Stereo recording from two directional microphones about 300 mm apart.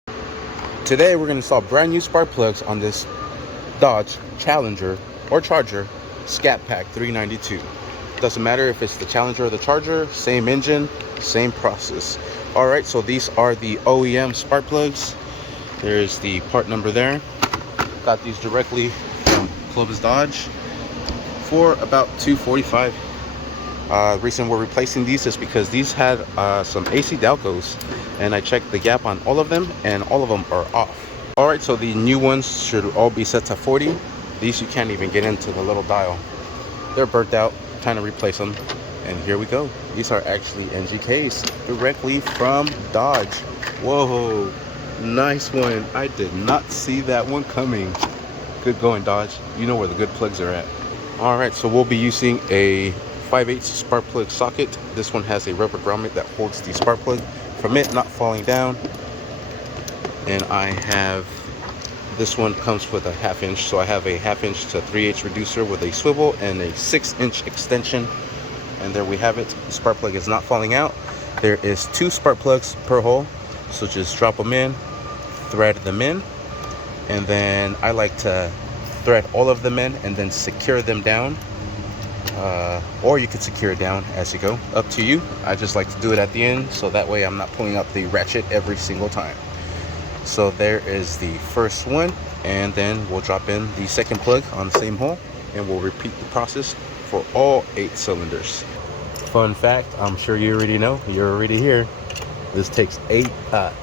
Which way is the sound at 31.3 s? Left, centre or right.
Centre.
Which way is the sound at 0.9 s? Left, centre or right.
Centre.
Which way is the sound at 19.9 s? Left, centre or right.
Centre.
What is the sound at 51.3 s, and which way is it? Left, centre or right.
Speech, centre.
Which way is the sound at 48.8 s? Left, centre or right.
Centre.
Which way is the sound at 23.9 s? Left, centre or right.
Centre.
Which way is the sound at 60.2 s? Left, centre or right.
Centre.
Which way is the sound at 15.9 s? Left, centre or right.
Centre.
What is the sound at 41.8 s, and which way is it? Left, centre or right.
Speech, centre.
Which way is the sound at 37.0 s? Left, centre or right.
Centre.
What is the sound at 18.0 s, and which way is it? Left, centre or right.
Speech, centre.